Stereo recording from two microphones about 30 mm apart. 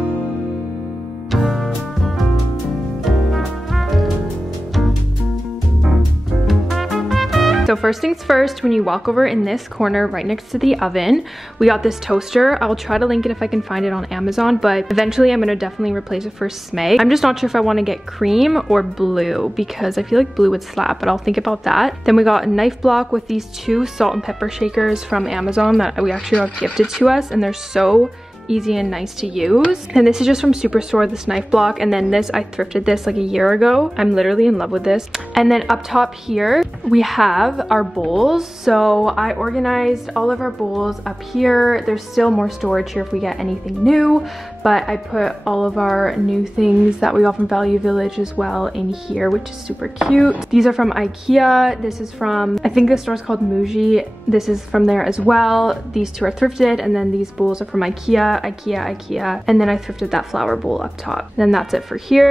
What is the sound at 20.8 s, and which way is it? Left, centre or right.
Speech, centre.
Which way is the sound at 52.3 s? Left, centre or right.
Centre.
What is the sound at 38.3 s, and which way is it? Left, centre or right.
Speech, centre.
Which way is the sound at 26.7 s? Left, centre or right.
Centre.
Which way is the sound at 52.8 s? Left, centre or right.
Centre.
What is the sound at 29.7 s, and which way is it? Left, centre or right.
A woman's voice, centre.